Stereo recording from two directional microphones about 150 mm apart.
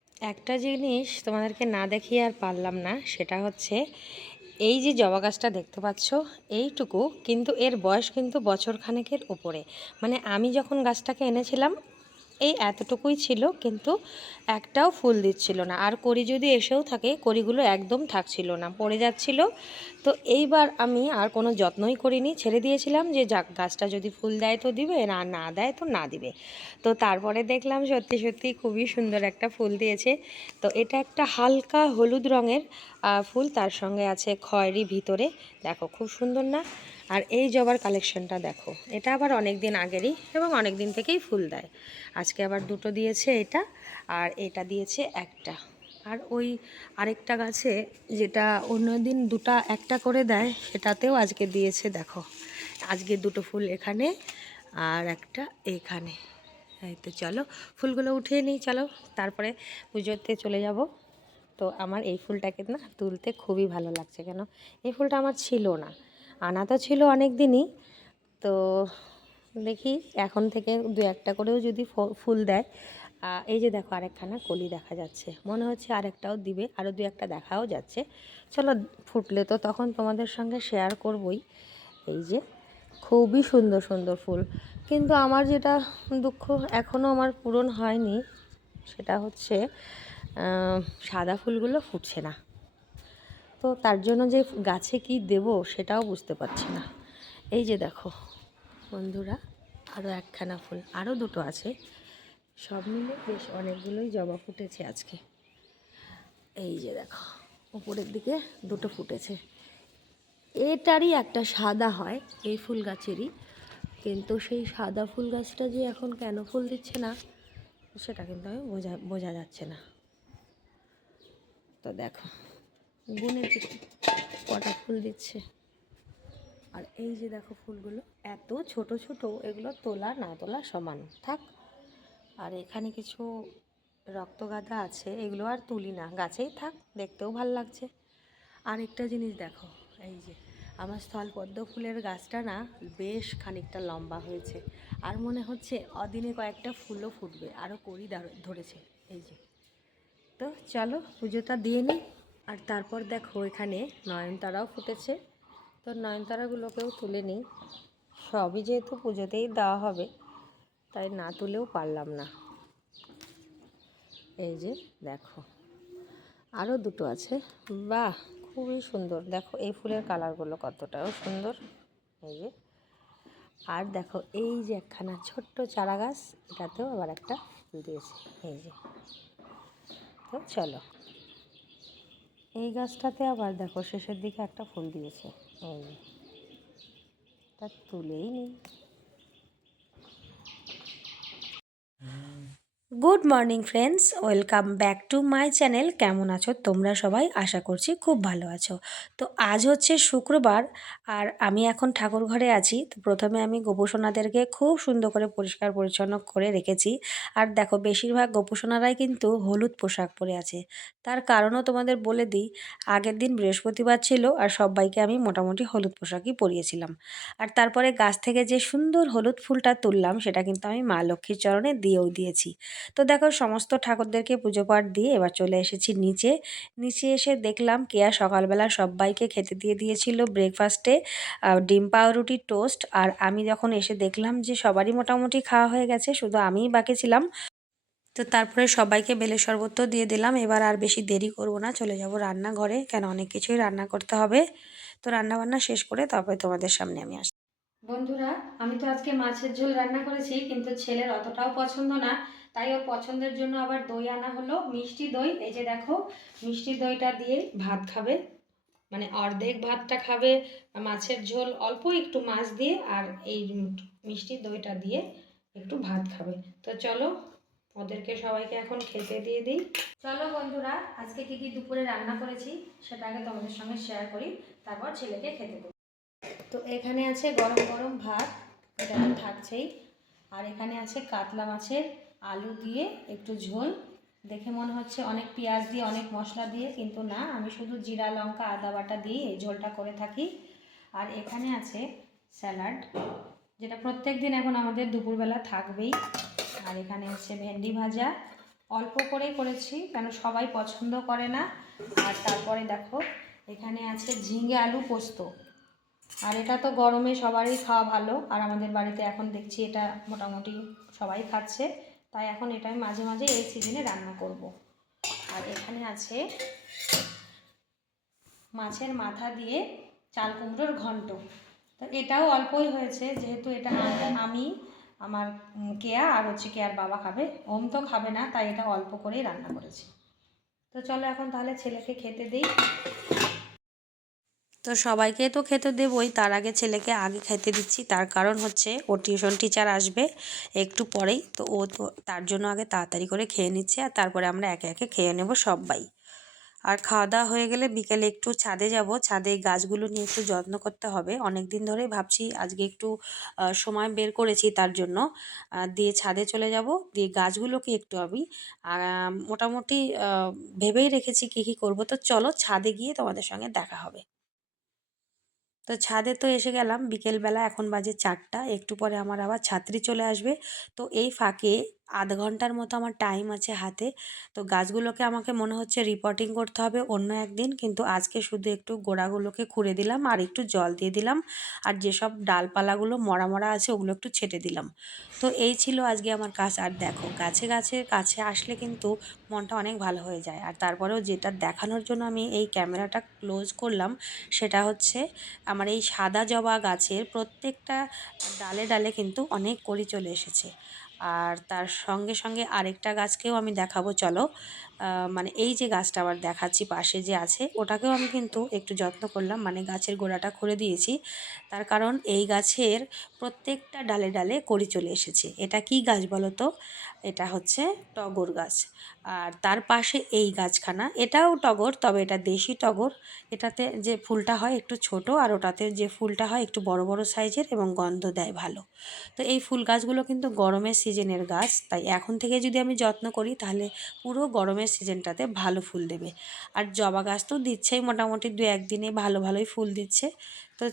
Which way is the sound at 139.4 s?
5° left (ahead or behind).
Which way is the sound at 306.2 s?
35° left (ahead or behind).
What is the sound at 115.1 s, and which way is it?
Speech, 40° right (ahead or behind).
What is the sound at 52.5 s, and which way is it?
Speech, 5° right (ahead or behind).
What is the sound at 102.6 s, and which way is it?
Speech, 55° left (ahead or behind).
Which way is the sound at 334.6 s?
5° right (ahead or behind).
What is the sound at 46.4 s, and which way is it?
A woman's voice, 10° right (ahead or behind).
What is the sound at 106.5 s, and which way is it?
Speech, 20° left (ahead or behind).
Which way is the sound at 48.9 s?
35° right (ahead or behind).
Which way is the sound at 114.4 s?
10° right (ahead or behind).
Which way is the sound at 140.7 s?
Centre (ahead or behind).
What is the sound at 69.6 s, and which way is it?
Speech, 10° left (ahead or behind).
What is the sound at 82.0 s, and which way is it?
Speech, 20° left (ahead or behind).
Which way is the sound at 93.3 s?
20° left (ahead or behind).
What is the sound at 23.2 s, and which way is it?
A woman's voice, 10° right (ahead or behind).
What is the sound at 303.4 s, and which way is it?
A woman's voice, 30° left (ahead or behind).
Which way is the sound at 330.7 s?
40° left (ahead or behind).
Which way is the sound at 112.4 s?
Centre (ahead or behind).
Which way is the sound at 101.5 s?
20° left (ahead or behind).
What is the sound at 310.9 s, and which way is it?
Speech, 35° left (ahead or behind).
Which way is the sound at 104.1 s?
65° left (ahead or behind).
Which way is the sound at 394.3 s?
10° right (ahead or behind).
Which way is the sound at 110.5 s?
20° left (ahead or behind).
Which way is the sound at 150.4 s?
15° left (ahead or behind).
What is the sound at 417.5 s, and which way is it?
A woman's voice, 10° right (ahead or behind).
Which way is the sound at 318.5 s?
35° left (ahead or behind).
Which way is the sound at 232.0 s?
5° right (ahead or behind).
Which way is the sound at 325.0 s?
35° left (ahead or behind).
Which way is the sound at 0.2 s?
Centre (ahead or behind).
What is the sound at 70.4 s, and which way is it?
Speech, 25° left (ahead or behind).